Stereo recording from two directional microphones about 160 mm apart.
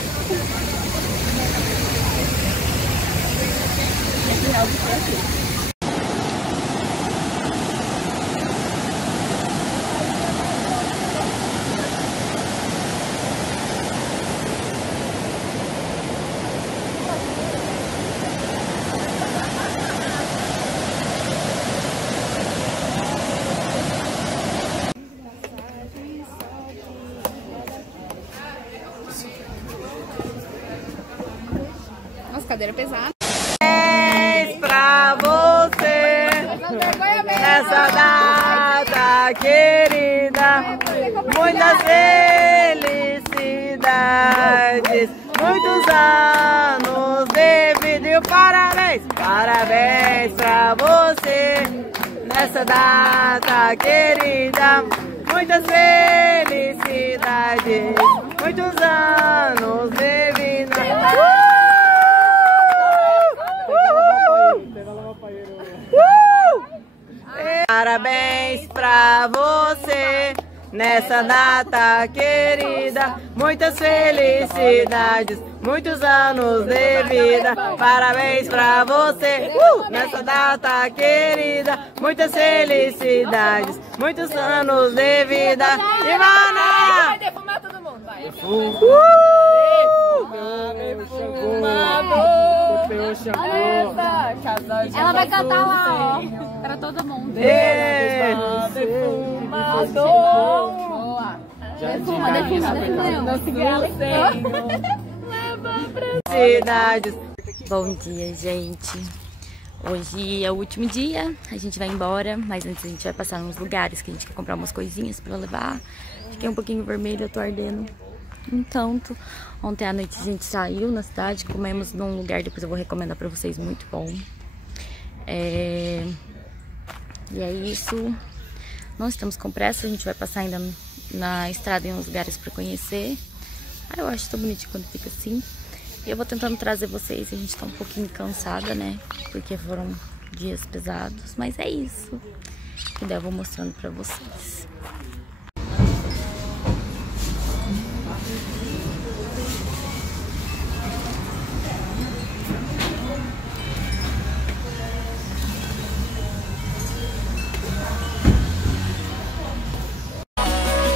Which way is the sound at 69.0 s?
5° right (ahead or behind).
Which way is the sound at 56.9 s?
5° right (ahead or behind).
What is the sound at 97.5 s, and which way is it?
Speech, centre (ahead or behind).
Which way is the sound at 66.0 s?
10° right (ahead or behind).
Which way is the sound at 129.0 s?
5° left (ahead or behind).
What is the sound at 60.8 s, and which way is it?
Run, 10° left (ahead or behind).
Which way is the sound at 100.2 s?
15° left (ahead or behind).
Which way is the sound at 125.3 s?
5° left (ahead or behind).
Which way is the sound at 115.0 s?
Centre (ahead or behind).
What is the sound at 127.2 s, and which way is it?
Speech, 10° left (ahead or behind).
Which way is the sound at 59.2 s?
10° right (ahead or behind).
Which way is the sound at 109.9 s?
5° left (ahead or behind).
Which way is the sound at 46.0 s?
5° right (ahead or behind).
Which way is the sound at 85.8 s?
20° left (ahead or behind).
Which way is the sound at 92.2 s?
10° left (ahead or behind).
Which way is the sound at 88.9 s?
Centre (ahead or behind).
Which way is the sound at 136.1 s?
5° left (ahead or behind).